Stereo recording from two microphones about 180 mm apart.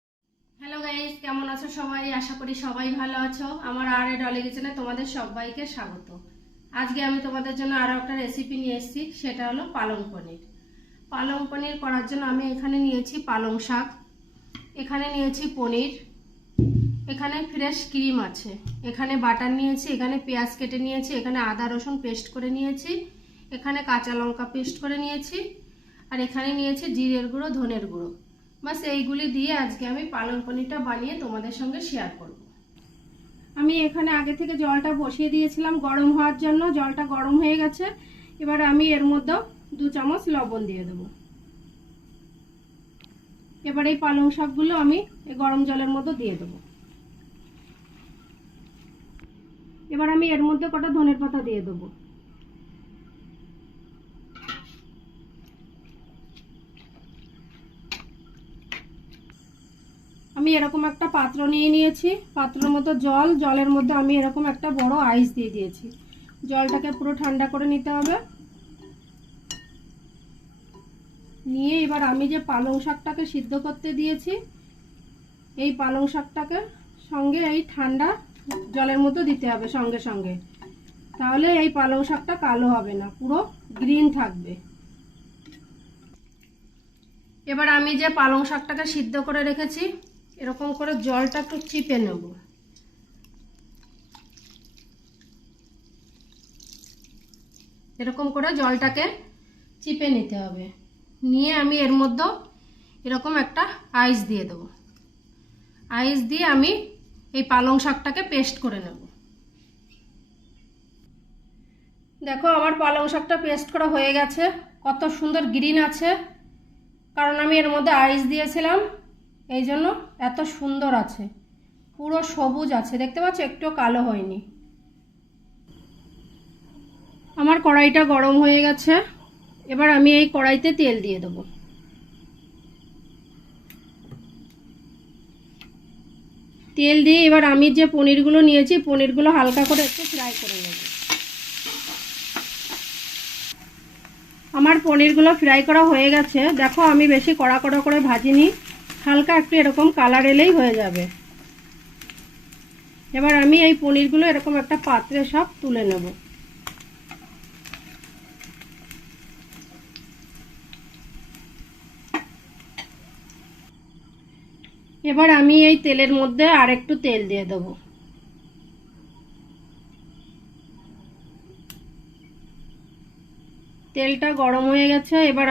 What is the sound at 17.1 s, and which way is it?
A woman's voice, 10° left (ahead or behind).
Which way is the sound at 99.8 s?
30° left (ahead or behind).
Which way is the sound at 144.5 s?
10° right (ahead or behind).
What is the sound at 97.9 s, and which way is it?
A woman's voice, 20° left (ahead or behind).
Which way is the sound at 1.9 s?
10° left (ahead or behind).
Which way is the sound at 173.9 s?
10° right (ahead or behind).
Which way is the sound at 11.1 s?
15° left (ahead or behind).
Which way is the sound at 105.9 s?
5° left (ahead or behind).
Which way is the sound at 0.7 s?
10° left (ahead or behind).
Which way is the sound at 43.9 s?
30° right (ahead or behind).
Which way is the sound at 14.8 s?
10° left (ahead or behind).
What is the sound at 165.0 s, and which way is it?
A woman's voice, 10° right (ahead or behind).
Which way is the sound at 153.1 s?
10° right (ahead or behind).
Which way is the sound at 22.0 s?
Centre (ahead or behind).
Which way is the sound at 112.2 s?
Centre (ahead or behind).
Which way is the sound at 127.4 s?
Centre (ahead or behind).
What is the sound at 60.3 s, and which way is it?
Speech, 35° right (ahead or behind).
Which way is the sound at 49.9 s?
35° right (ahead or behind).